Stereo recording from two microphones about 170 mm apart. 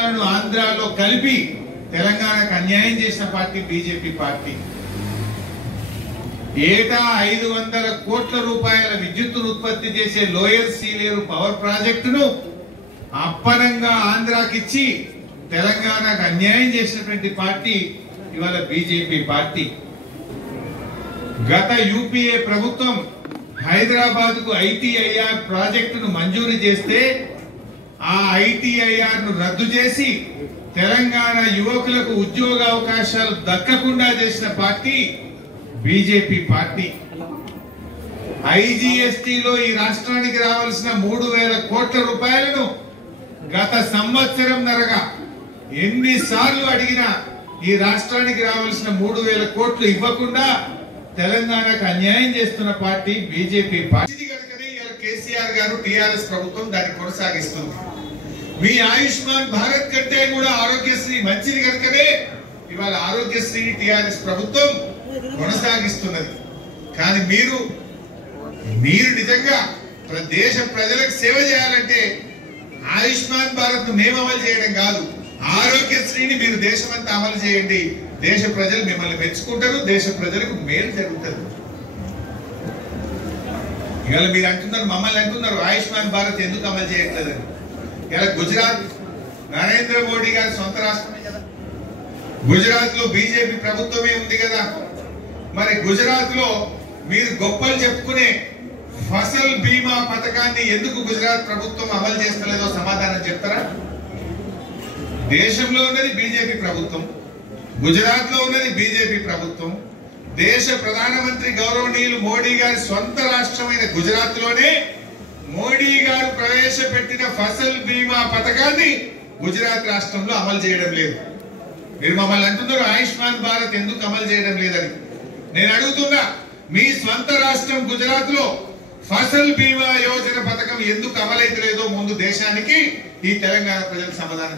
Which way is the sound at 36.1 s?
40° right (ahead or behind).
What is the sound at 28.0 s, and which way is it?
A man's voice, 40° right (ahead or behind).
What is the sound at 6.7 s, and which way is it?
A man's voice, 40° right (ahead or behind).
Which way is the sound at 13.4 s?
40° right (ahead or behind).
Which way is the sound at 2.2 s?
40° right (ahead or behind).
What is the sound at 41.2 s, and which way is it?
A man's voice, 40° right (ahead or behind).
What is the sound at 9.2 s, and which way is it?
A man's voice, 40° right (ahead or behind).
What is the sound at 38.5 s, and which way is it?
A man's voice, 40° right (ahead or behind).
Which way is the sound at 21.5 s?
35° right (ahead or behind).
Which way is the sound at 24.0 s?
40° right (ahead or behind).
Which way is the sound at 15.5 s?
40° right (ahead or behind).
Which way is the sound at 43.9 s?
40° right (ahead or behind).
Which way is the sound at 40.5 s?
20° right (ahead or behind).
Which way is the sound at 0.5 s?
40° right (ahead or behind).